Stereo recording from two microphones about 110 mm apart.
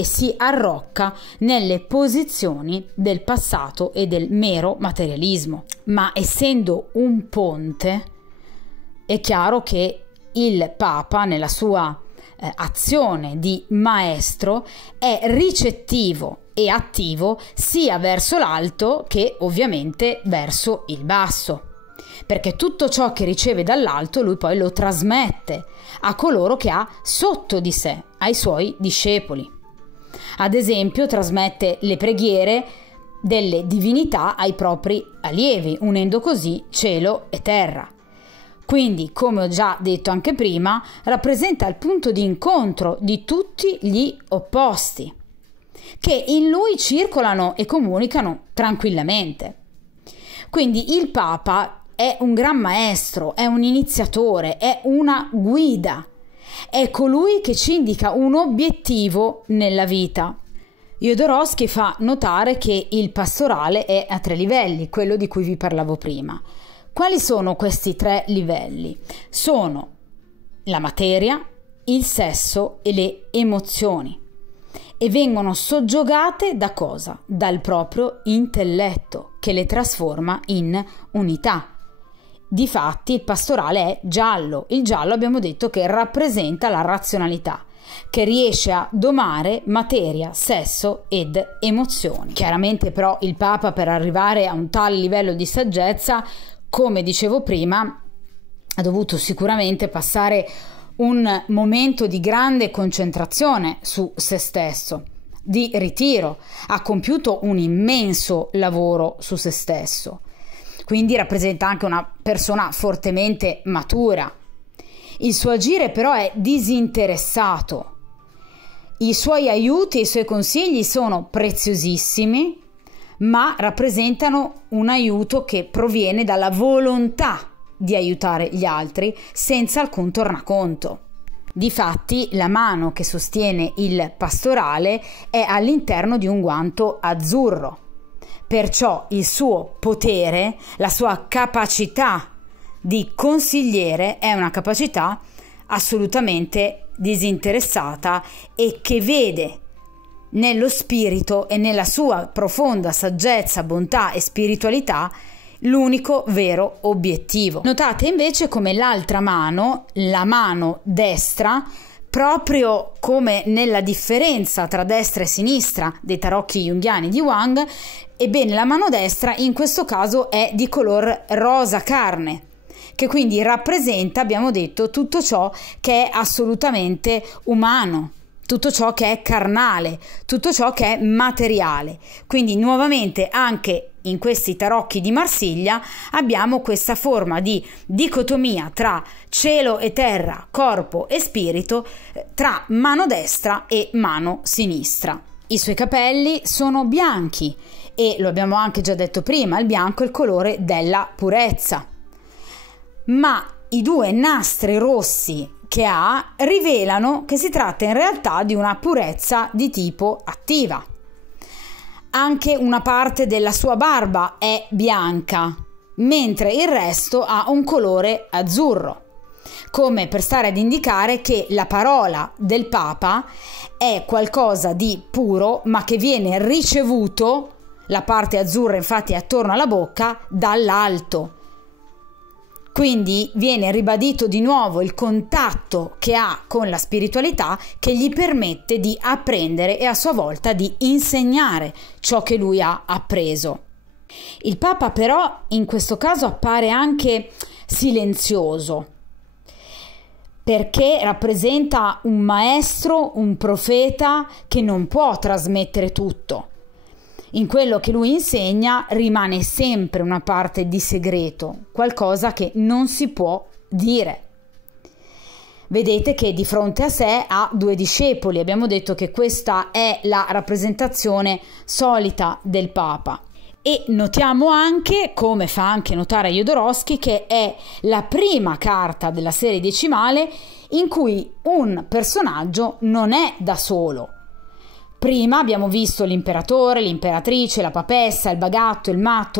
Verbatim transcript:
si arrocca nelle posizioni del passato e del mero materialismo. Ma essendo un ponte, è chiaro che il Papa, nella sua eh, azione di maestro, è ricettivo e attivo sia verso l'alto che ovviamente verso il basso, perché tutto ciò che riceve dall'alto lui poi lo trasmette a coloro che ha sotto di sé, ai suoi discepoli. Ad esempio, trasmette le preghiere delle divinità ai propri allievi, unendo così cielo e terra. Quindi, come ho già detto anche prima, rappresenta il punto di incontro di tutti gli opposti, che in lui circolano e comunicano tranquillamente. Quindi il Papa è un gran maestro, è un iniziatore, è una guida, è colui che ci indica un obiettivo nella vita. Jodorowsky fa notare che il pastorale è a tre livelli, quello di cui vi parlavo prima. Quali sono questi tre livelli? Sono la materia, il sesso e le emozioni, e vengono soggiogate da cosa? Dal proprio intelletto, che le trasforma in unità. Difatti il pastorale è giallo. Il giallo abbiamo detto che rappresenta la razionalità, che riesce a domare materia, sesso ed emozioni. Chiaramente però il Papa, per arrivare a un tale livello di saggezza, come dicevo prima, ha dovuto sicuramente passare un momento di grande concentrazione su se stesso, di ritiro. Ha compiuto un immenso lavoro su se stesso. Quindi rappresenta anche una persona fortemente matura. Il suo agire però è disinteressato. I suoi aiuti e i suoi consigli sono preziosissimi, ma rappresentano un aiuto che proviene dalla volontà di aiutare gli altri senza alcun tornaconto. Difatti la mano che sostiene il pastorale è all'interno di un guanto azzurro. Perciò il suo potere, la sua capacità di consigliere è una capacità assolutamente disinteressata e che vede nello spirito e nella sua profonda saggezza, bontà e spiritualità l'unico vero obiettivo. Notate invece come l'altra mano, la mano destra, proprio come nella differenza tra destra e sinistra dei tarocchi junghiani di Wang, ebbene la mano destra in questo caso è di color rosa carne, che quindi rappresenta, abbiamo detto, tutto ciò che è assolutamente umano, tutto ciò che è carnale, tutto ciò che è materiale. Quindi nuovamente anche in questi tarocchi di Marsiglia abbiamo questa forma di dicotomia tra cielo e terra, corpo e spirito, tra mano destra e mano sinistra. I suoi capelli sono bianchi e lo abbiamo anche già detto prima, il bianco è il colore della purezza, ma i due nastri rossi che ha rivelano che si tratta in realtà di una purezza di tipo attiva. Anche una parte della sua barba è bianca, mentre il resto ha un colore azzurro, come per stare ad indicare che la parola del Papa è qualcosa di puro, ma che viene ricevuto, la parte azzurra infatti è attorno alla bocca, dall'alto. Quindi viene ribadito di nuovo il contatto che ha con la spiritualità, che gli permette di apprendere e a sua volta di insegnare ciò che lui ha appreso. Il Papa però in questo caso appare anche silenzioso, perché rappresenta un maestro, un profeta che non può trasmettere tutto. In quello che lui insegna rimane sempre una parte di segreto, qualcosa che non si può dire. Vedete che di fronte a sé ha due discepoli. Abbiamo detto che questa è la rappresentazione solita del Papa. E notiamo anche, come fa anche notare Jodorowsky, che è la prima carta della serie decimale in cui un personaggio non è da solo. Prima abbiamo visto l'imperatore, l'imperatrice, la papessa, il bagatto, il matto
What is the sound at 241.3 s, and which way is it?
Speech, 50° left (ahead or behind).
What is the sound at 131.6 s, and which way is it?
A woman's voice, 50° left (ahead or behind).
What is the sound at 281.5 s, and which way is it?
Speech, 20° left (ahead or behind).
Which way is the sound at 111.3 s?
30° left (ahead or behind).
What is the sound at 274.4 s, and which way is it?
Speech, 65° left (ahead or behind).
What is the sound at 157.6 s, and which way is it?
Speech, 60° left (ahead or behind).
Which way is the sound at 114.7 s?
50° left (ahead or behind).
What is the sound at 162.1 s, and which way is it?
A woman's voice, 25° left (ahead or behind).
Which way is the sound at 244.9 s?
50° left (ahead or behind).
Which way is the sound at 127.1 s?
30° left (ahead or behind).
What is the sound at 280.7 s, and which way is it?
Speech, 35° left (ahead or behind).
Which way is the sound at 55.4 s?
35° left (ahead or behind).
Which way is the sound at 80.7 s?
30° left (ahead or behind).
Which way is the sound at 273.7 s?
85° left.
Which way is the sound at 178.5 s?
30° left (ahead or behind).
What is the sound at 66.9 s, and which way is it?
A woman's voice, 35° left (ahead or behind).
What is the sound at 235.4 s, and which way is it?
A woman's voice, 35° left (ahead or behind).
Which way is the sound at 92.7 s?
35° left (ahead or behind).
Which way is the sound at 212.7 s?
30° left (ahead or behind).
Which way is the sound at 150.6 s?
20° left (ahead or behind).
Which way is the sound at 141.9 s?
20° left (ahead or behind).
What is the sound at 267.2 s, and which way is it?
Speech, 35° left (ahead or behind).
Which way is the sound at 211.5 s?
35° left (ahead or behind).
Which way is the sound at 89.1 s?
45° left (ahead or behind).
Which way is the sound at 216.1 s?
40° left (ahead or behind).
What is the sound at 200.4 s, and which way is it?
A woman's voice, 30° left (ahead or behind).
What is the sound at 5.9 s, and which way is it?
A woman's voice, 70° left (ahead or behind).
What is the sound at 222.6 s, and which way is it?
Speech, 35° left (ahead or behind).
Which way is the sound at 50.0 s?
55° left (ahead or behind).